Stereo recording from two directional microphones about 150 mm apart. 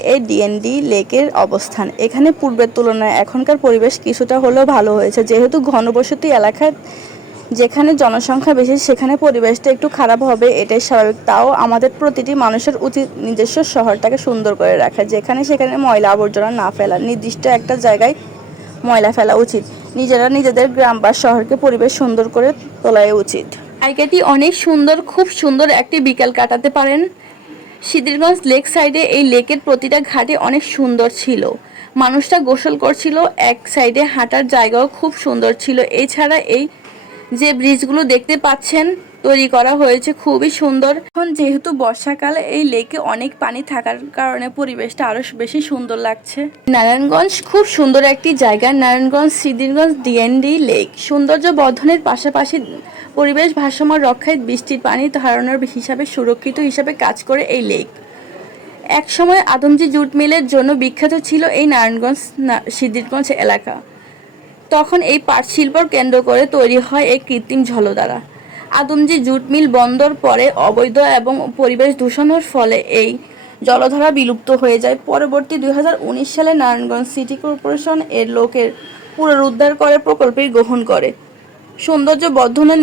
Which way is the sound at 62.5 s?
30° right (ahead or behind).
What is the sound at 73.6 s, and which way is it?
A woman's voice, 20° right (ahead or behind).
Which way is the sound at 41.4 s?
25° right (ahead or behind).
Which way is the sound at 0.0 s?
20° right (ahead or behind).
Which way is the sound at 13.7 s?
20° right (ahead or behind).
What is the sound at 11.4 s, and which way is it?
Speech, 10° right (ahead or behind).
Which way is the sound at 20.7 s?
20° right (ahead or behind).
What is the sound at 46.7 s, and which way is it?
A woman's voice, 30° right (ahead or behind).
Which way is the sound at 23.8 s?
35° right (ahead or behind).